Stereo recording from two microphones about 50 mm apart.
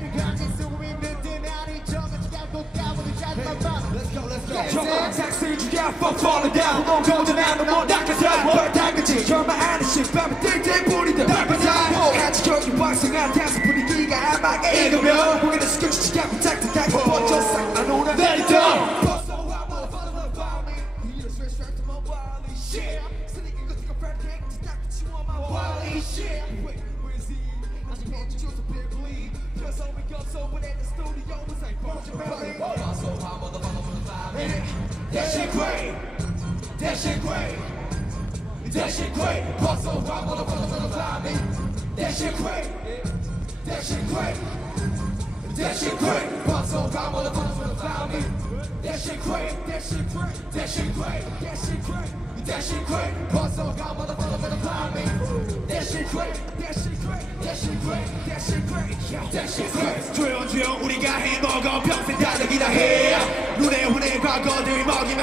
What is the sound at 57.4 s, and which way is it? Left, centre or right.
Music, centre.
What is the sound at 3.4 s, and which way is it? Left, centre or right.
Music, centre.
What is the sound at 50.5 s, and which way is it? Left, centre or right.
Speech, centre.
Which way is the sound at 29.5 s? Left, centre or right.
Centre.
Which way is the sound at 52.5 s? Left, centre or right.
Centre.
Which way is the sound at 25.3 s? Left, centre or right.
Centre.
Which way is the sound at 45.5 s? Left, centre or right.
Centre.